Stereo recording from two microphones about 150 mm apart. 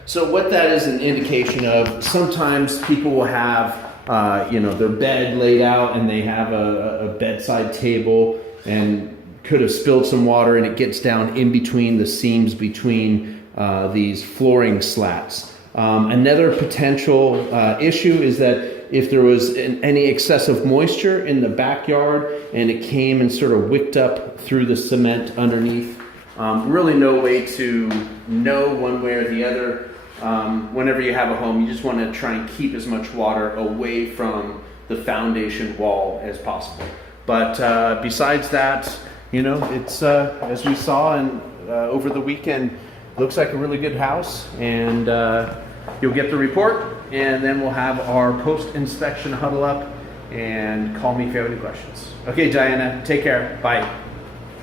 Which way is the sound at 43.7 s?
15° right (ahead or behind).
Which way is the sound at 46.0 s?
10° right (ahead or behind).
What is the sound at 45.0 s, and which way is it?
Speech, 30° right (ahead or behind).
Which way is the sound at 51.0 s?
10° right (ahead or behind).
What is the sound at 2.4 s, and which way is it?
Speech, 30° right (ahead or behind).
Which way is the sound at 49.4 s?
5° right (ahead or behind).